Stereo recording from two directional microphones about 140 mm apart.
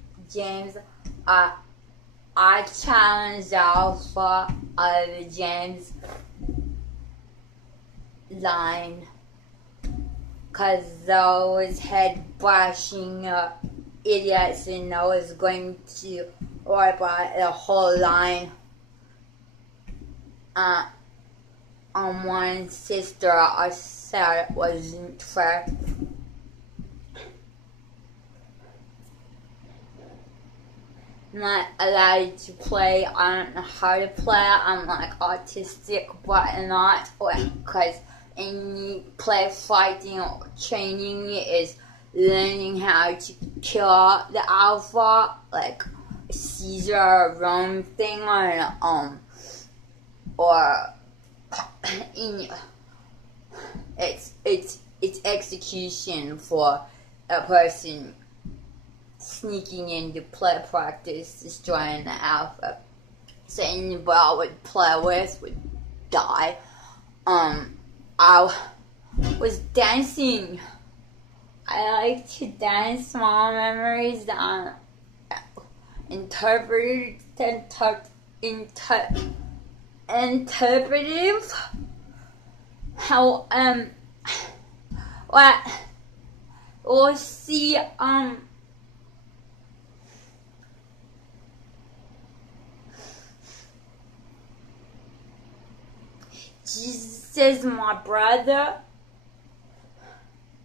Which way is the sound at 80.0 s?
30° right (ahead or behind).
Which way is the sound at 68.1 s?
35° right (ahead or behind).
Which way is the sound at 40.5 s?
35° right (ahead or behind).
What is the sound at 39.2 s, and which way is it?
A woman's voice, 35° right (ahead or behind).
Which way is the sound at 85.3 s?
30° right (ahead or behind).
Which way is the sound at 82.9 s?
35° right (ahead or behind).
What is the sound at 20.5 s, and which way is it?
Speech, 35° right (ahead or behind).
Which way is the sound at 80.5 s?
30° right (ahead or behind).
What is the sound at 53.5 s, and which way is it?
Dog, 25° right (ahead or behind).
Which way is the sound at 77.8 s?
40° right (ahead or behind).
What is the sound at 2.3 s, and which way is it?
A woman's voice, 35° right (ahead or behind).